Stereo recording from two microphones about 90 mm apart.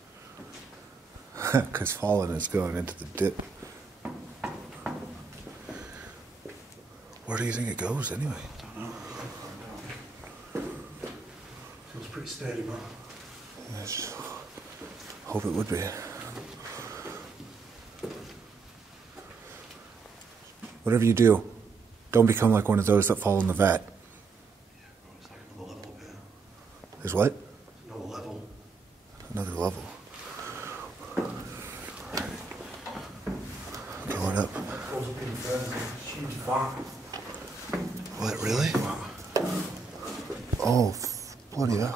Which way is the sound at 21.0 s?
30° right (ahead or behind).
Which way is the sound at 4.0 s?
5° right (ahead or behind).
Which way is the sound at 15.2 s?
30° right (ahead or behind).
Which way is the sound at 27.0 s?
25° right (ahead or behind).